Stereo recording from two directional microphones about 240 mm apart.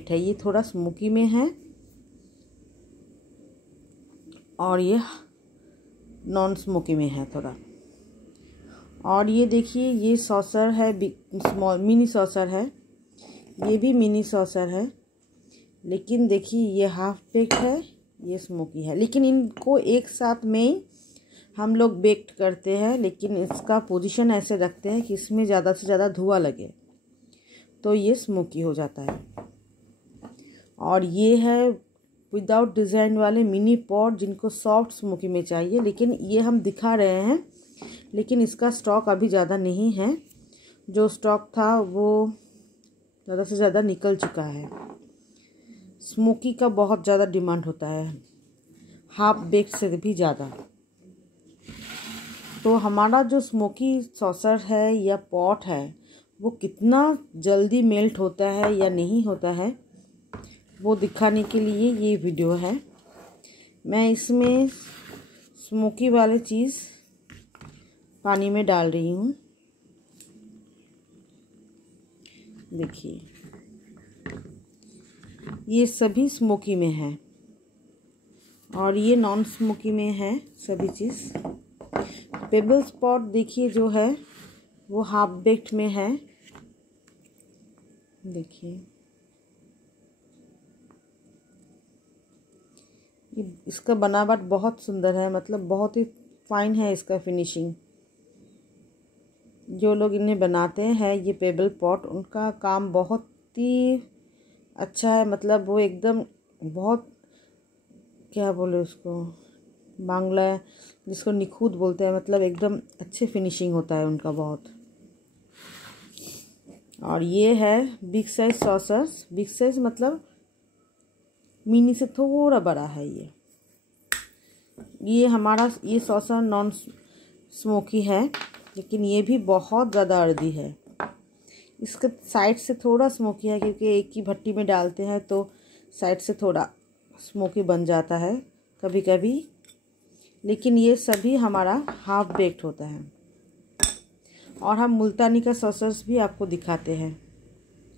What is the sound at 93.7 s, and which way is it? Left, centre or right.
Speech, centre.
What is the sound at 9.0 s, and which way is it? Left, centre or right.
Speech, centre.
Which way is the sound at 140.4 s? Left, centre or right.
Left.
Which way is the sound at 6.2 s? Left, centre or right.
Centre.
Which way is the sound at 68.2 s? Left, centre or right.
Centre.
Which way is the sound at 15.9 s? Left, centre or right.
Centre.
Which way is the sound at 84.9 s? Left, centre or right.
Centre.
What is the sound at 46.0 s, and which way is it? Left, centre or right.
Speech, centre.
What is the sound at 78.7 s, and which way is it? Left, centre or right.
Speech, left.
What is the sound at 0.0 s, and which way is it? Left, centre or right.
Speech, centre.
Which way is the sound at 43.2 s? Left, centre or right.
Centre.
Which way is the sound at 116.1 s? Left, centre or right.
Left.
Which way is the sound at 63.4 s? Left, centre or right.
Centre.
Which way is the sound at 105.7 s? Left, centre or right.
Centre.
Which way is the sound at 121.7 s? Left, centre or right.
Left.